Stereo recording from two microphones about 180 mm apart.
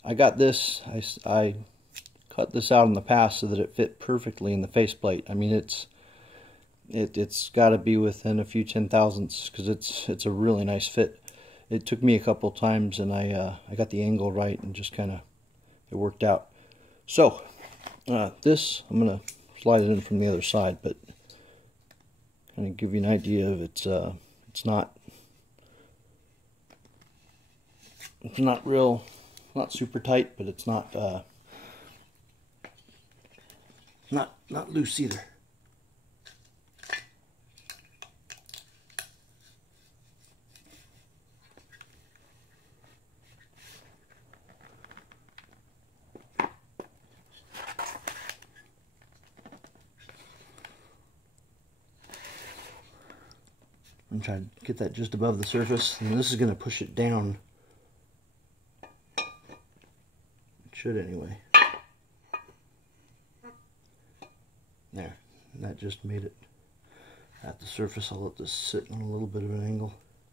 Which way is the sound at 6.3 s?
35° right (ahead or behind).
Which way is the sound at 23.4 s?
40° right (ahead or behind).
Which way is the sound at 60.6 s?
90° right.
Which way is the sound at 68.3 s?
90° right.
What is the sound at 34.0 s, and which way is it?
Speech, 90° right.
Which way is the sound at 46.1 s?
55° right (ahead or behind).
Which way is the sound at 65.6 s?
90° right.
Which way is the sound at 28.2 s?
35° right (ahead or behind).